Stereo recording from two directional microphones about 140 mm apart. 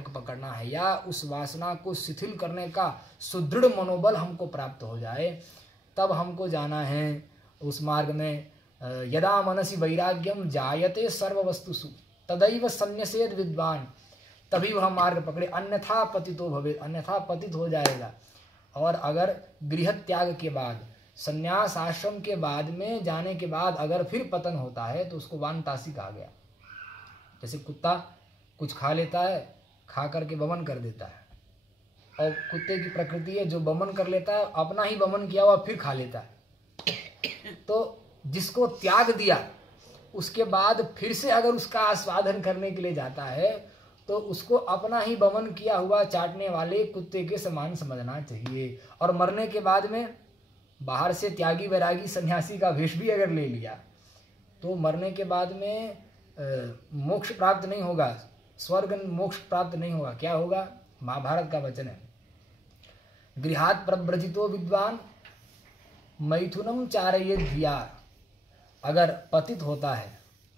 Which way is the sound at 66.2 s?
20° left (ahead or behind).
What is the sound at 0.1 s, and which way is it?
Speech, 20° left (ahead or behind).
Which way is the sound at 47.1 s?
25° left (ahead or behind).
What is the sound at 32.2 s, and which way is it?
Speech, 25° left (ahead or behind).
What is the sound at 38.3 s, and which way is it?
Speech, 20° left (ahead or behind).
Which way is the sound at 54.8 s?
25° left (ahead or behind).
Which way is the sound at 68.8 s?
20° left (ahead or behind).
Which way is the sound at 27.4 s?
20° left (ahead or behind).